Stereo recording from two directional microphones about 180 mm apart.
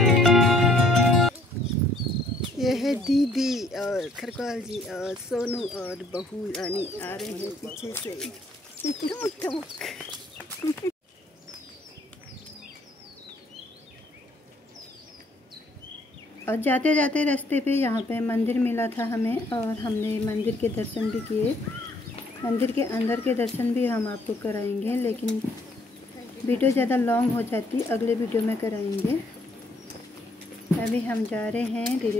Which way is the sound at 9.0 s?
20° left (ahead or behind).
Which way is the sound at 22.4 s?
15° left (ahead or behind).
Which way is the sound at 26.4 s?
10° left (ahead or behind).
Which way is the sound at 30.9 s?
10° left (ahead or behind).